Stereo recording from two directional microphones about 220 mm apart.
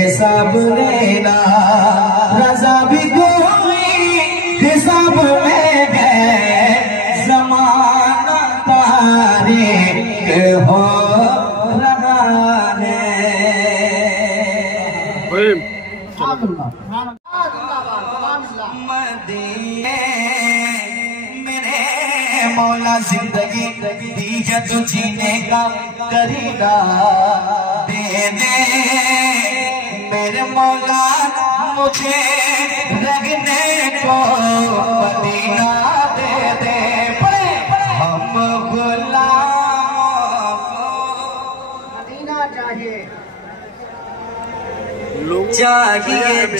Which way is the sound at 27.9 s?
40° right (ahead or behind).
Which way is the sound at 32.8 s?
40° right (ahead or behind).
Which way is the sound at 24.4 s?
40° right (ahead or behind).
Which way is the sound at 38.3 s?
40° right (ahead or behind).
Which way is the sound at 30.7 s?
40° right (ahead or behind).